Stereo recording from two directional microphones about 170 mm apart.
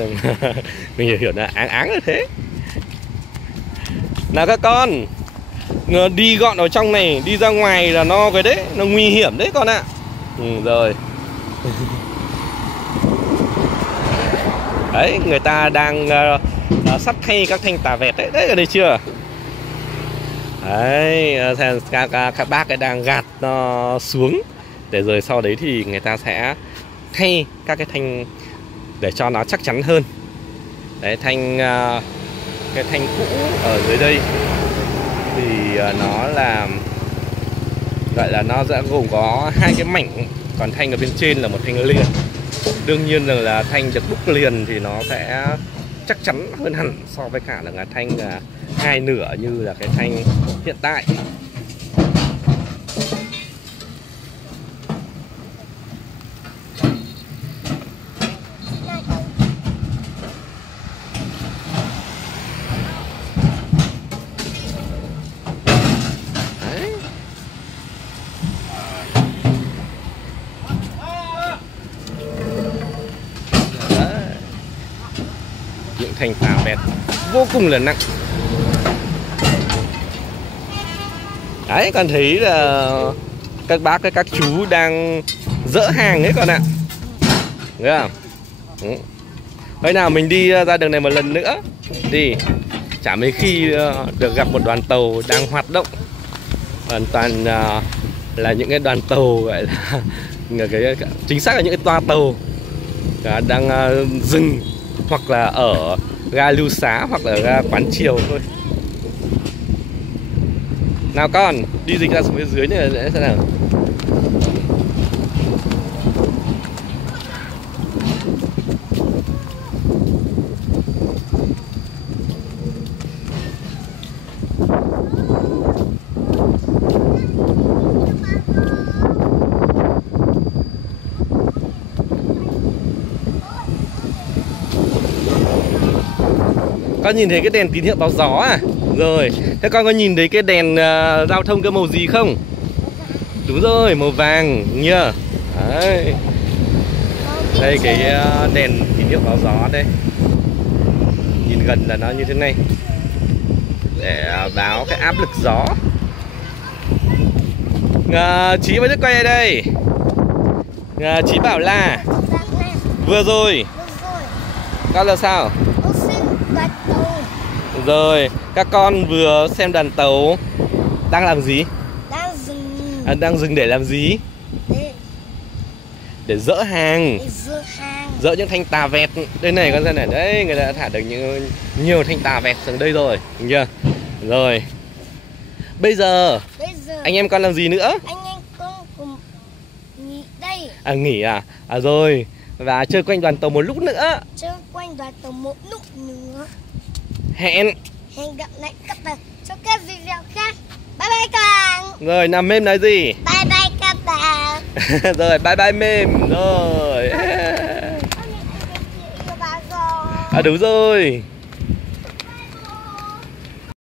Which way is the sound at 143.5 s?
10° right (ahead or behind).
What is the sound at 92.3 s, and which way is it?
Mechanisms, 45° right (ahead or behind).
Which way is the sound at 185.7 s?
Centre (ahead or behind).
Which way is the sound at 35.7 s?
10° left (ahead or behind).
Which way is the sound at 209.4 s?
5° left (ahead or behind).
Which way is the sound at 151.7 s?
15° left (ahead or behind).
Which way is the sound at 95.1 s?
Centre (ahead or behind).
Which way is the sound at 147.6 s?
5° right (ahead or behind).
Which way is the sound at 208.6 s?
5° right (ahead or behind).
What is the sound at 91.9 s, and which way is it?
Music, 45° right (ahead or behind).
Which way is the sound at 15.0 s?
Centre (ahead or behind).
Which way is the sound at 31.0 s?
5° right (ahead or behind).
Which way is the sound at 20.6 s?
Centre (ahead or behind).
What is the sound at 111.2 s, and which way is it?
Speech, centre (ahead or behind).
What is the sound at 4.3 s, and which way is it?
Speech, centre (ahead or behind).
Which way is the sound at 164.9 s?
5° right (ahead or behind).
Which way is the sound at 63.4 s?
20° right (ahead or behind).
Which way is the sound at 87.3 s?
Centre (ahead or behind).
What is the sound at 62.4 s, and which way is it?
Vehicle, 55° left (ahead or behind).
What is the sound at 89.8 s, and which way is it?
Speech, centre (ahead or behind).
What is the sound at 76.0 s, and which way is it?
Speech, 5° right (ahead or behind).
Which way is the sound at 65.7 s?
Centre (ahead or behind).